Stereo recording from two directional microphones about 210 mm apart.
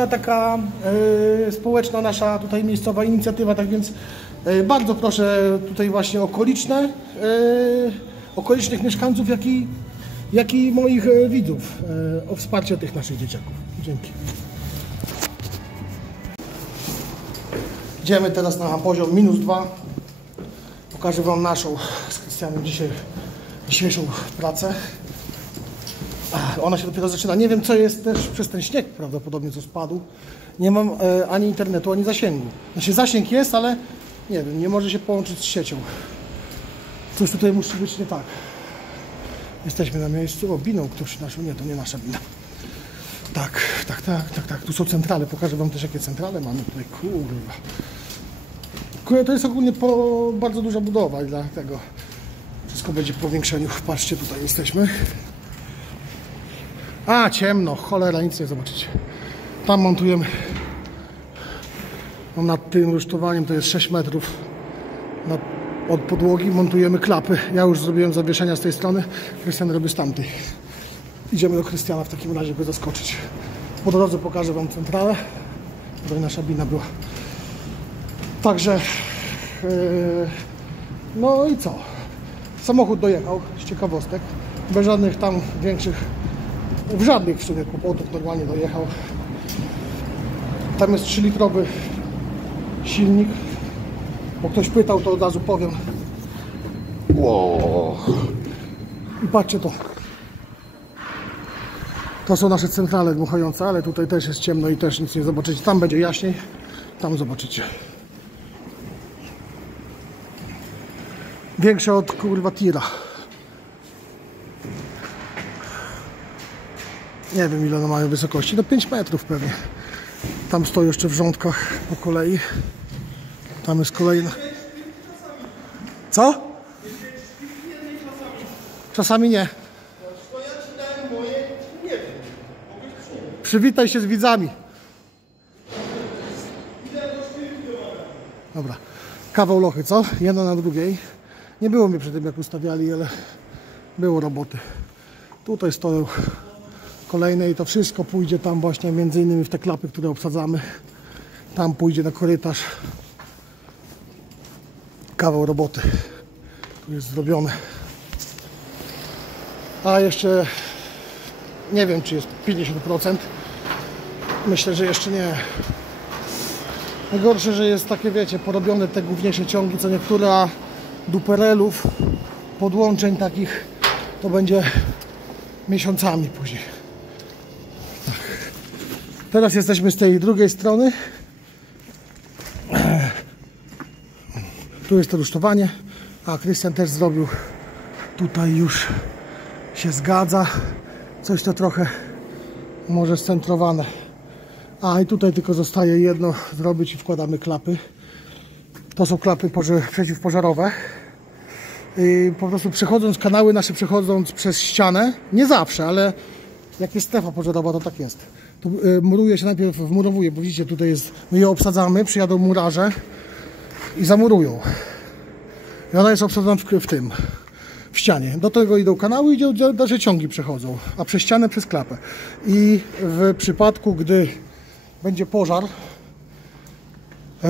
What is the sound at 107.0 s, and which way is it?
A man's voice, 25° left (ahead or behind).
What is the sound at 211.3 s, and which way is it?
Speech, 25° left (ahead or behind).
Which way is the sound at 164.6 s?
Centre (ahead or behind).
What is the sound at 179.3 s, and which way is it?
Speech, 10° left (ahead or behind).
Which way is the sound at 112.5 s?
20° left (ahead or behind).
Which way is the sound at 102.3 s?
25° left (ahead or behind).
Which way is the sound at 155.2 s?
10° right (ahead or behind).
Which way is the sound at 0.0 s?
5° left (ahead or behind).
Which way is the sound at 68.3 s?
15° left (ahead or behind).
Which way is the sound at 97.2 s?
Centre (ahead or behind).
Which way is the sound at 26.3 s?
Centre (ahead or behind).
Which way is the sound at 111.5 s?
10° left (ahead or behind).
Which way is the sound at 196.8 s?
30° left (ahead or behind).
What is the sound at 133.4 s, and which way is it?
Speech, 10° left (ahead or behind).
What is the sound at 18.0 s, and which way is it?
Speech, centre (ahead or behind).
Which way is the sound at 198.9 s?
30° left (ahead or behind).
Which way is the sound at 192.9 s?
25° left (ahead or behind).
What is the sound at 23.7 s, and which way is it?
A man's voice, 5° left (ahead or behind).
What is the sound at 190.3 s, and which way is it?
Speech, 15° left (ahead or behind).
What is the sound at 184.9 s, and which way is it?
Speech, 20° left (ahead or behind).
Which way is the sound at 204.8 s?
20° left (ahead or behind).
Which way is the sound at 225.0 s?
5° left (ahead or behind).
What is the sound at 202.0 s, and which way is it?
Speech, 20° left (ahead or behind).